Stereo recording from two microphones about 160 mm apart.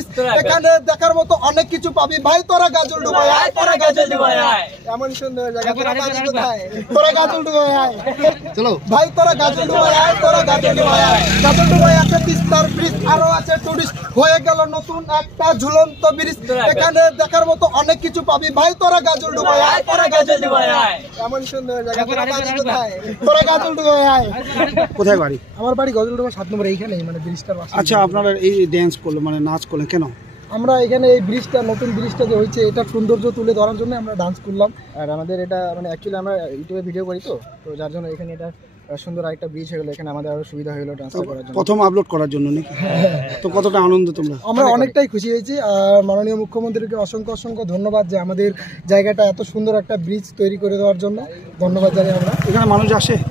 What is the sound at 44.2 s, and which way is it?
Speech, 25° right (ahead or behind).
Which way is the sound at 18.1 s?
40° right (ahead or behind).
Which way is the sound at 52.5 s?
35° right (ahead or behind).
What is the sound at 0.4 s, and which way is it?
Speech, 35° right (ahead or behind).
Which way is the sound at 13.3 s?
35° right (ahead or behind).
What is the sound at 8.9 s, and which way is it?
Speech, 25° right (ahead or behind).